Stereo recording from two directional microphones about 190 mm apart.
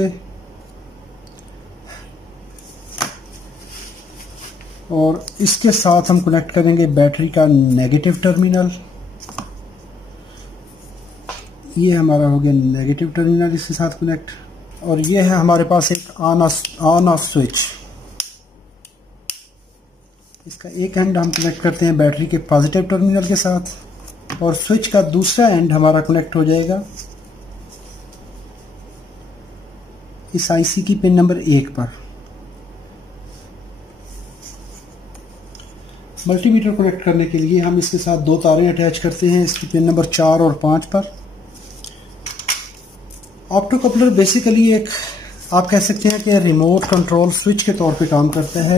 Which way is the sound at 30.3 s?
25° left (ahead or behind).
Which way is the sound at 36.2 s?
30° left (ahead or behind).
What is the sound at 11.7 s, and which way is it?
Speech, 25° left (ahead or behind).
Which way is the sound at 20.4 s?
25° left (ahead or behind).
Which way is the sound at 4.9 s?
25° left (ahead or behind).